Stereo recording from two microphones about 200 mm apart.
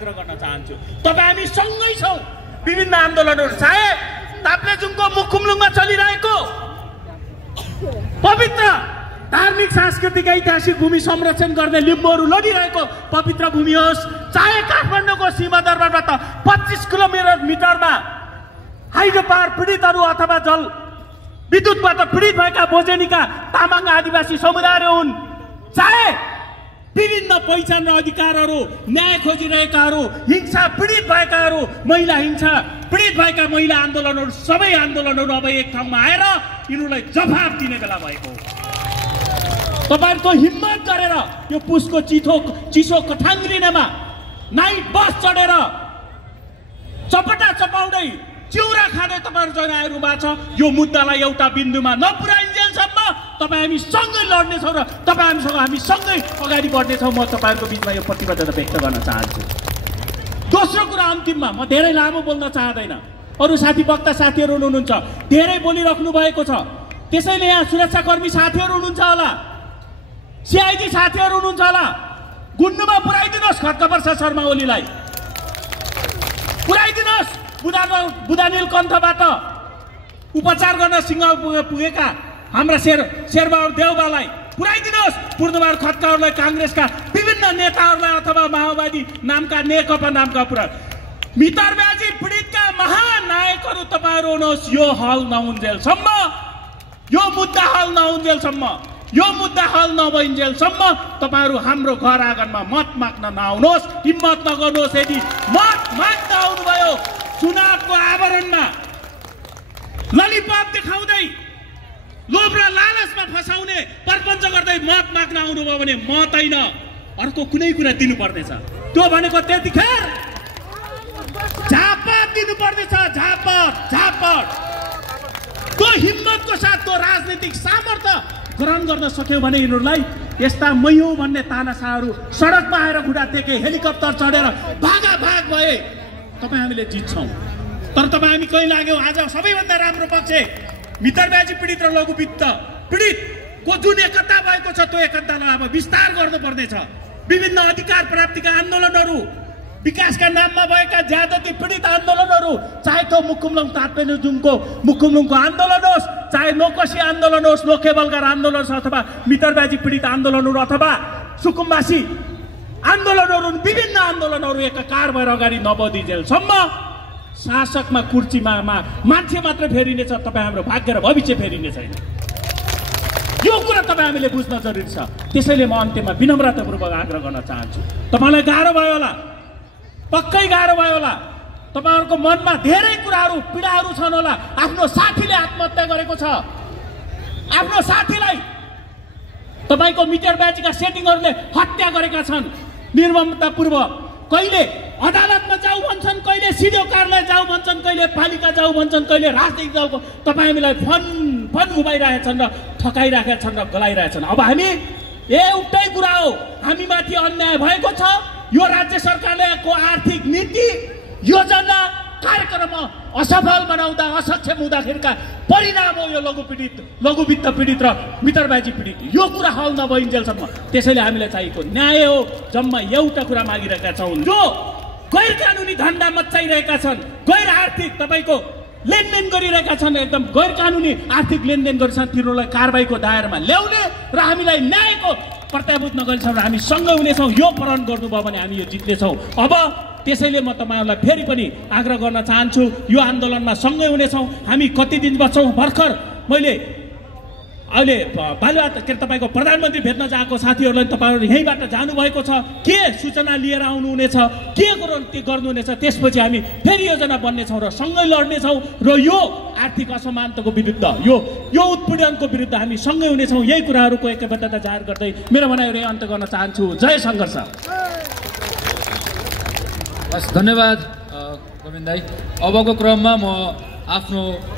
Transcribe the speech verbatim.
गर्न चाहन्छु तपाई हामी सँगै छौं विभिन्न आन्दोलनहरु चाहे ताप्लेजुङको मुखुमलुङमा चलिरहेको पवित्र धार्मिक सांस्कृतिक ऐतिहासिक भूमि संरक्षण गर्ने लिम्बुहरु लडिरहेको पवित्र भूमि होस् चाहे काठमाडौँको सीमा दरबारबाट पच्चीस किलोमिटर मिटरमा हाइड्रो पावर पीडितहरु अथवा जल विद्युतबाट पीडित भएका बोजेनीका तामाङ आदिवासी समुदायहरु हुन् चाहे विभिन्न पहिचान र अधिकारहरु न्याय खोजिरहेकाहरु हिंसा पीडित भएकाहरु महिला हिंसा पीडित भएका महिला आन्दोलनहरु सबै आन्दोलनहरु अब एक ठाउँमा आएर यिनीलाई जवाफ दिने बेला भएको तपाईहरुको हिम्मत गरेर यो पुसको चिठो चिसो कठाङ्ग्रिनेमा नाइट बस चढेर चपटा चपाउँदै चिउरा खाँदै तपाईहरु जन आइरहनु भएको छ यो मुद्दालाई एउटा बिन्दुमा नपुर्याइन्जेलसम्म तपाई हामी सँगै लड्ने छौं र तपाई हामीसँग हामी सँगै अगाडि बढ्ने छौं म तपाईहरुको बीचमा यो प्रतिबद्धता व्यक्त गर्न चाहन्छु दोस्रो कुरा अन्तिममा म धेरै लामो बोल्न चाहदैन अरु साथी वक्ता साथीहरु हुनुहुन्छ धेरै बोलिराख्नु भएको छ त्यसैले यहाँ सुरक्षाकर्मी साथीहरु हुनुहुन्छ होला सीआईडी साथीहरु हुनुहुन्छ होला गुन्नुमा पुर्याइदिनुस् खड्गप्रसाद शर्मा ओलीलाई पुर्याइदिनुस् बुदानील कन्थबाट उपचार गर्न सिंगापुर पुगेका हाम्रा शेर शेरबहादुर देउवालाई पुर्याइदिनुस् पूर्णबहादुर खड्काहरूलाई कांग्रेसका विभिन्न नेताहरूलाई अथवा माओवादी नामका नेकपा नामका पुरा मितरब्याजी पीडितका महानायकहरू तपाईहरु हुनुहोस् यो हल नहुन्जेलसम्म यो मुद्दा हल नहुन्जेलसम्म यो मुद्दा हल नभइन्जेलसम्म तपाईहरु हाम्रो घर आँगनमा मत माग्न नआउनुहोस् हिम्मत नगर्नुहोस् यदि मत माग्न आउनुभयो चुनावको आवरणमा ललिपप देखाउँदै लोभ र लालचमा फसाउने परपञ्च गर्दै मत माग्न आउनुभयो भने मत हैन अर्को कुनै कुरा दिनु पर्दैछ त्यो भनेको त्यतिखेर झापट दिनु पर्दैछ झापट झापट त्यो हिम्मतको साथ त्यो राजनीतिक सामर्थ्य ग्रहण गर्न सक्यो भने यिनीहरूलाई यस्ता मैयौ भन्ने तानाशाहरु सडकमा आएर खुडा टेके हेलिकप्टर चढेर भागा भाग भए तपाई हामीले जित्छौं तर तपाई हामी कहिले लाग्यो आज सबैभन्दा राम्रो पक्ष मितरब्याजी पीडित र लघुवित्त पीडित को जुन एकता भएको छ त्यो एकतालाई अब विस्तार गर्नु पर्नेछ विभिन्न अधिकार प्राप्तिका आन्दोलनहरु विकासका नाममा भएका ज्यादती पीडित आन्दोलनहरु चाहे त्यो मुकुमलुङ ताप्लेजुङको मुकुमलुङको आन्दोलन होस् चाहे नोकसी आन्दोलन होस् लोकेबलगार आन्दोलन होस् अथवा मितरब्याजी पीडित आन्दोलनहरु अथवा सुकुम्बासी आन्दोलनहरु विभिन्न आन्दोलनहरु एकाकार भएर अगाडि नबढिन्जेलसम्म शासकमा कुर्सीमा मान्छे मात्र फेरिनेछ तपाई हाम्रो भाग्य र भविष्य फेरिने छैन यो कुरा तपाई हामीले बुझ्न जरुरी छ त्यसैले म अन्त्यमा विनम्रतापूर्वक आग्रह गर्न चाहन्छु तपाईलाई गाह्रो भयो होला पक्कै गाह्रो भयो होला तपाईहरुको मनमा धेरै कुराहरु पीडाहरु छन् होला आफ्नो साथीले आत्महत्या गरेको छ आफ्नो साथीलाई तपाईको मितरब्याजीका सेटिङहरुले हत्या गरेका छन् निर्ममतापूर्वक कहिले अदालतमा जाऊ भन्छन् कहिले सिडिओ कार्यालय जाऊ भन्छन् कहिले पालिका जाऊ भन्छन् कहिले राजनीतिक दलको तपाई हामीलाई फन फन घुमाइरहेछन् र ठकाइरहेछन् र गलाइरहेछन् अब हामी एउटै कुरा हो हामी माथि अन्याय भएको छ यो राज्य सरकारले को आर्थिक नीति योजना कार्यक्रम असफल बनाउँदा असक्षम हुँदाखेरिका परिणाम हो यो लघु पीडित लघुवित्त पीडित र मितरब्याजी पीडित यो कुरा हल नभइन्जेलसम्म त्यसैले हामीलाई चाहिएको न्याय हो जम्मा एउटा कुरा मागिरहेका छौं जो गैर कानुनी धन्दा मचाइरहेका छन् गैर आर्थिक तपाईको लेनदेन गरिरहेका छन् एकदम गैर कानुनी आर्थिक लेनदेन गरिछन् तिनीहरूलाई कारबाहीको दायरामा ल्याउने र हामीलाई न्यायको प्रत्याभूत नगर्छौं र हामी सँगै हुनेछौं यो प्रण गर्नुभयो भने हामी यो जित्नेछौं अब त्यसैले म तपाईहरुलाई फेरि पनि आग्रह गर्न चाहन्छु यो आन्दोलनमा सँगै हुनेछौं हामी कति दिन बच्छौं भर्खर मैले अहिले बालुवाट के तपाईको प्रधानमन्त्री भेट्न जाएको साथीहरुलाई तपाईहरु यहीबाट जानु भएको छ के सूचना लिएर आउनु हुनेछ के गर्नु हुनेछ त्यसपछि हामी फेरि योजना बन्नेछौं र सँगै लड्नेछौं र यो आर्थिक असमानताको विरुद्ध यो यो उत्पीडनको विरुद्ध हामी सँगै हुनेछौं यही कुराहरुको एकबद्धता जाहेर गर्दै मेरो भनाइहरु अन्त्य गर्न चाहन्छु जय संघर्ष धन्यवाद गोविन्द दाइ अबको क्रममा म आफ्नो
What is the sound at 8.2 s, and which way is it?
A man's voice, 5° left (ahead or behind).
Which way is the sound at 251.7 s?
35° left (ahead or behind).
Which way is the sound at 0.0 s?
35° left (ahead or behind).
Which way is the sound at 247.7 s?
30° left (ahead or behind).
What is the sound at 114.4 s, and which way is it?
A man's voice, 65° left (ahead or behind).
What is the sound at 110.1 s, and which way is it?
A man's voice, 65° left (ahead or behind).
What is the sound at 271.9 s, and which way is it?
A man's voice, 25° left (ahead or behind).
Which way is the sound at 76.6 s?
25° left (ahead or behind).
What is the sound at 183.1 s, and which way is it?
A man's voice, 20° left (ahead or behind).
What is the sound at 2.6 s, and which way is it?
A man's voice, 10° left (ahead or behind).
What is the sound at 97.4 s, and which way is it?
A man's voice, 30° left (ahead or behind).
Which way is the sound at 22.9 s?
10° left (ahead or behind).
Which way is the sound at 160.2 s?
10° left (ahead or behind).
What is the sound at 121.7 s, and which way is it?
Speech, 45° left (ahead or behind).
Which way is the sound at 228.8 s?
30° left (ahead or behind).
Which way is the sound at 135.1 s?
40° right (ahead or behind).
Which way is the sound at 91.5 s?
30° left (ahead or behind).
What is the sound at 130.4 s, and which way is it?
A man's voice, 5° left (ahead or behind).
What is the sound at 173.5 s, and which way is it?
A man's voice, 25° left (ahead or behind).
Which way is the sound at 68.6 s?
30° left (ahead or behind).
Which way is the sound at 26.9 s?
30° left (ahead or behind).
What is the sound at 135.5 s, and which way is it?
Speech, 20° right (ahead or behind).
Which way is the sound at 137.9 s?
35° right (ahead or behind).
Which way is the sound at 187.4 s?
30° left (ahead or behind).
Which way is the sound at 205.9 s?
30° left (ahead or behind).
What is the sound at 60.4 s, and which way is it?
A man's voice, 20° left (ahead or behind).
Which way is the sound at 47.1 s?
30° left (ahead or behind).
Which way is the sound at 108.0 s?
40° left (ahead or behind).